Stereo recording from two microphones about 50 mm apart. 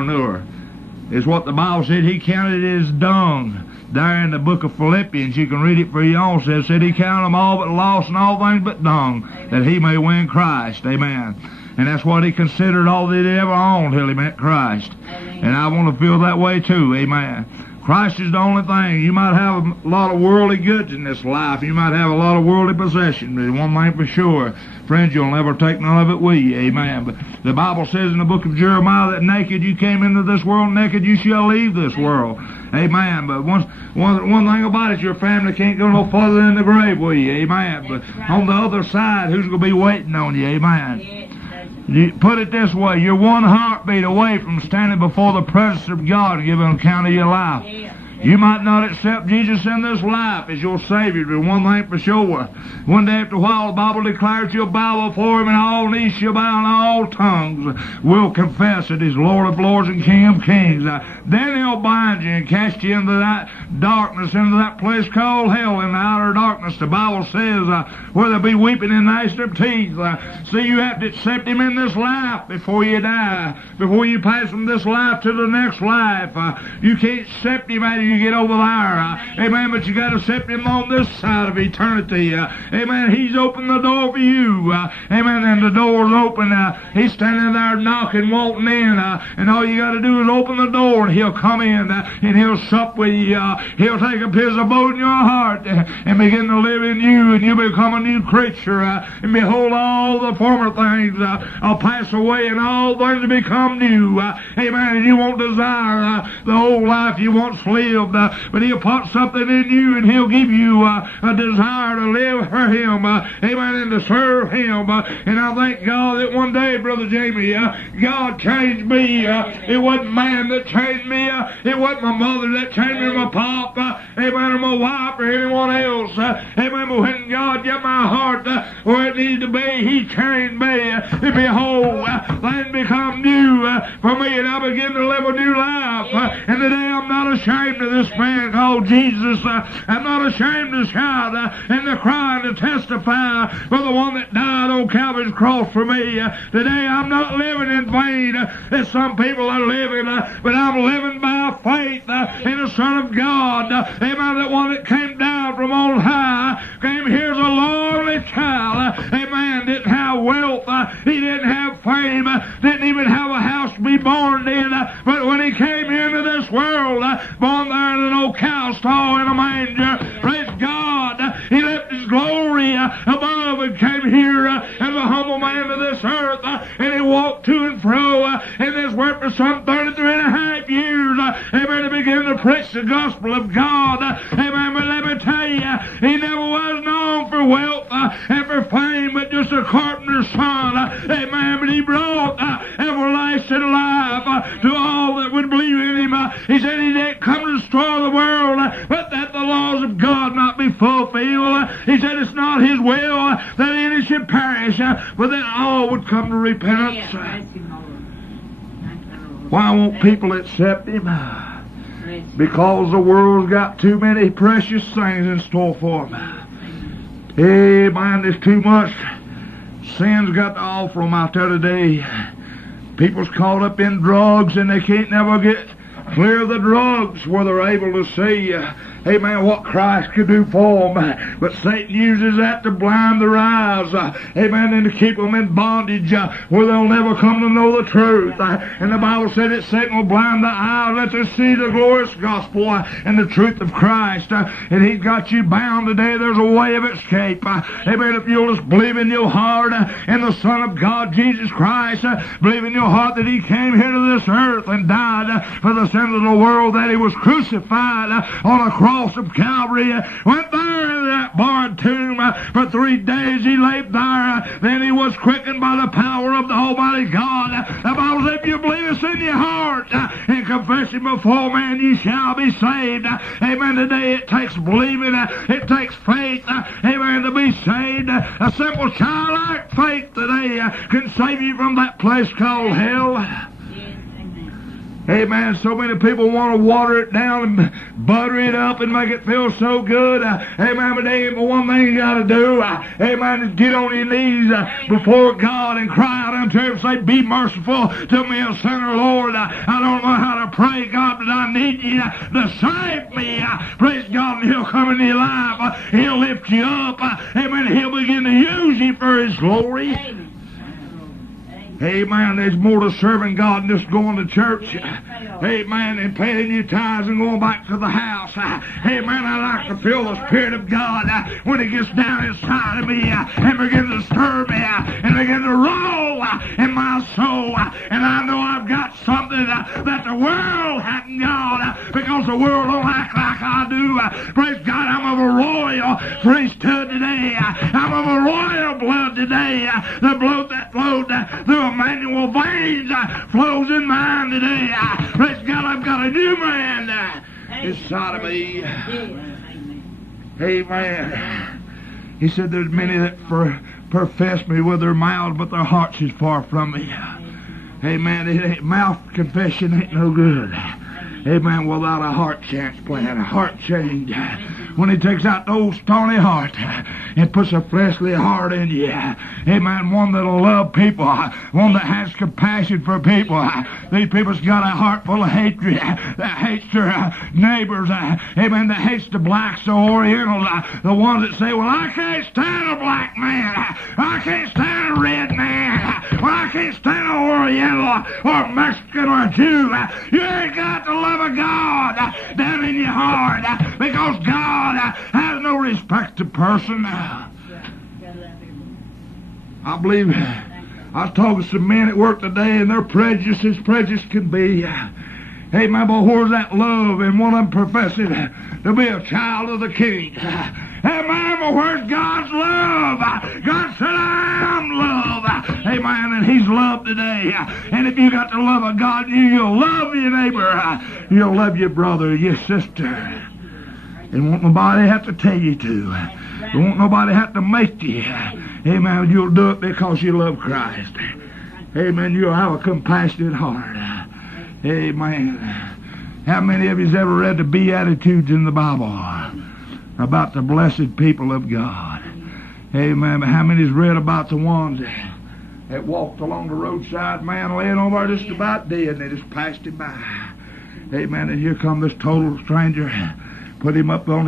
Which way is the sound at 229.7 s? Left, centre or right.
Left.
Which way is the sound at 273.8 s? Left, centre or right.
Left.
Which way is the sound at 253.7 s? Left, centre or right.
Left.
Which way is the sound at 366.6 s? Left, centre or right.
Left.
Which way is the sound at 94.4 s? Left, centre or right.
Centre.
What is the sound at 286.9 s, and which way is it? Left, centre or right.
A man's voice, left.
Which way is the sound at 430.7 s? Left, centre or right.
Left.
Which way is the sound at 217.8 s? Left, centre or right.
Left.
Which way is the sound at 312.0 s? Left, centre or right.
Left.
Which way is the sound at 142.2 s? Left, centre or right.
Left.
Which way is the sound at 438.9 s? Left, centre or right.
Left.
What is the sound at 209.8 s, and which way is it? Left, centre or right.
Speech, left.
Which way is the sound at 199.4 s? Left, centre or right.
Left.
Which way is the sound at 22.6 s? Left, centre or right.
Left.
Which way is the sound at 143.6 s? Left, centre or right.
Left.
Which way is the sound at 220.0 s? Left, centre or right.
Left.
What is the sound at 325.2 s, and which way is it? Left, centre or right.
Speech, left.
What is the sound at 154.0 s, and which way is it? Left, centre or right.
A man's voice, centre.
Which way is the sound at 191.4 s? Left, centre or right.
Left.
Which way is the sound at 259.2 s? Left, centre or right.
Left.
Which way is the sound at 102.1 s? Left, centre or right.
Left.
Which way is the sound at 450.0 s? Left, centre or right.
Left.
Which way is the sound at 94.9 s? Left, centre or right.
Left.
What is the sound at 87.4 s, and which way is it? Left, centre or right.
A man's voice, left.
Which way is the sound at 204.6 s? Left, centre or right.
Left.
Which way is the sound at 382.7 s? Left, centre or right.
Left.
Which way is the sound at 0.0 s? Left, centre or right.
Left.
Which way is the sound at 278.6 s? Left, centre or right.
Left.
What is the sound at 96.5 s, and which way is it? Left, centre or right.
A man's voice, left.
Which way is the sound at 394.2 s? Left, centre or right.
Left.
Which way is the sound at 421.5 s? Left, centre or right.
Left.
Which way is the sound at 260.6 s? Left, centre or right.
Left.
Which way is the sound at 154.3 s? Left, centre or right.
Left.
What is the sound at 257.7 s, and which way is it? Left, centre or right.
A man's voice, left.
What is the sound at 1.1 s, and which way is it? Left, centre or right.
A man's voice, left.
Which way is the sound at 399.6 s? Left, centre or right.
Left.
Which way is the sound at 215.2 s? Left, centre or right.
Left.